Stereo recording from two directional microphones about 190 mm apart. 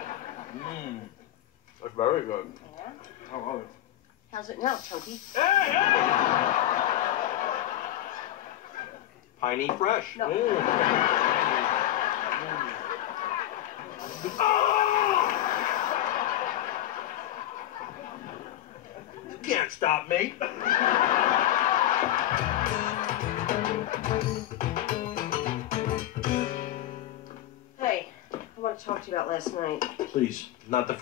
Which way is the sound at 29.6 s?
45° left (ahead or behind).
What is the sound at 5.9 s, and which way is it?
Snicker, 40° left (ahead or behind).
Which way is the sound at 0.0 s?
40° left (ahead or behind).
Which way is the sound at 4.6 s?
45° left (ahead or behind).